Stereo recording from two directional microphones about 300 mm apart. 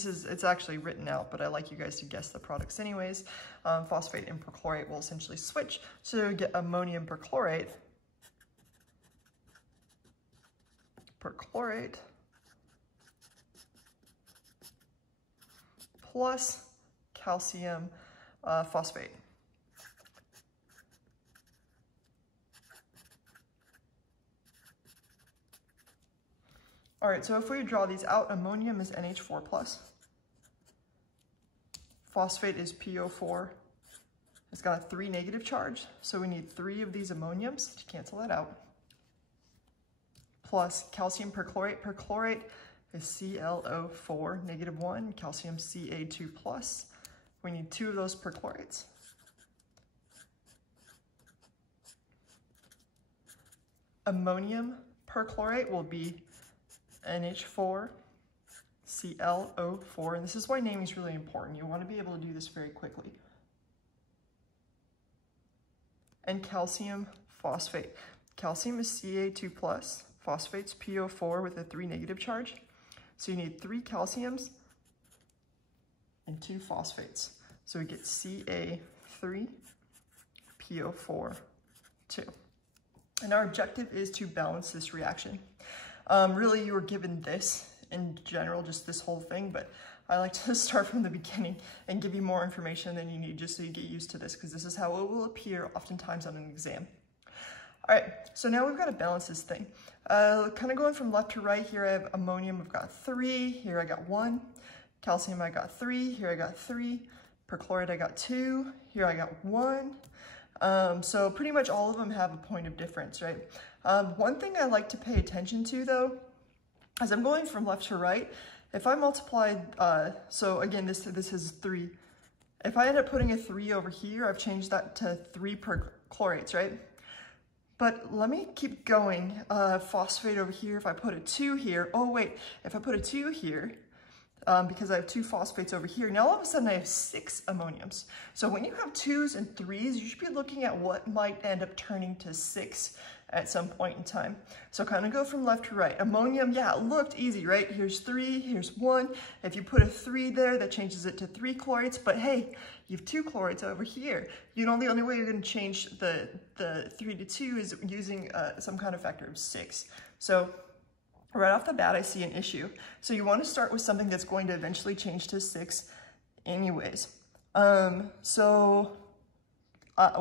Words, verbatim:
This is, it's actually written out, but I like you guys to guess the products anyways. Um, phosphate and perchlorate will essentially switch to get ammonium perchlorate. Perchlorate plus calcium uh, phosphate. All right, so if we draw these out, ammonium is N H four plus. Phosphate is P O four. It's got a three negative charge, so we need three of these ammoniums to cancel that out. Plus calcium perchlorate. Perchlorate is C L O four, negative one, calcium C A two plus. We need two of those perchlorates. Ammonium perchlorate will be N H four, C L O four, and this is why naming is really important. You want to be able to do this very quickly. And calcium phosphate. Calcium is C A two plus, phosphate's P O four with a three negative charge. So you need three calciums and two phosphates. So we get C A three, P O four, two. And our objective is to balance this reaction. Um, really, you were given this in general, just this whole thing, but I like to start from the beginning and give you more information than you need just so you get used to this, because this is how it will appear oftentimes on an exam. All right, so now we've got to balance this thing. Uh, kind of going from left to right, here I have ammonium, I've got three, here I got one. Calcium, I got three, here I got three. Perchlorate, I got two, here I got one. Um, so pretty much all of them have a point of difference, right? Um, one thing I like to pay attention to though, as I'm going from left to right, if I multiply, uh, so again, this, this is three. If I end up putting a three over here, I've changed that to three perchlorates, right? But let me keep going. Uh, phosphate over here, if I put a two here, oh wait, if I put a two here, um, because I have two phosphates over here, now all of a sudden I have six ammoniums. So when you have twos and threes, you should be looking at what might end up turning to six at some point in time. So kind of go from left to right. Ammonium, yeah, it looked easy, right? Here's three, here's one. If you put a three there, that changes it to three chlorates, but hey, you have two chlorates over here. You know, the only way you're gonna change the, the three to two is using uh, some kind of factor of six. So right off the bat, I see an issue. So you wanna start with something that's going to eventually change to six anyways. Um, so, uh,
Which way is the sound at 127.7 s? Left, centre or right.
Centre.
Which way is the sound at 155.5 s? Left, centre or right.
Centre.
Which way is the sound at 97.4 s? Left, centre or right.
Centre.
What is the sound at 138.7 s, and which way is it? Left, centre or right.
Speech, centre.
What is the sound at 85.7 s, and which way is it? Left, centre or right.
A woman's voice, centre.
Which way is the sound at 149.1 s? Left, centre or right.
Centre.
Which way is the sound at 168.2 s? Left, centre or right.
Centre.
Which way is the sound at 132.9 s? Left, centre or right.
Centre.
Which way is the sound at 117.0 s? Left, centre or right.
Centre.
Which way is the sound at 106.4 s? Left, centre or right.
Centre.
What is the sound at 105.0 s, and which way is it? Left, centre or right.
A man's voice, centre.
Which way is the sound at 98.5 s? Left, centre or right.
Centre.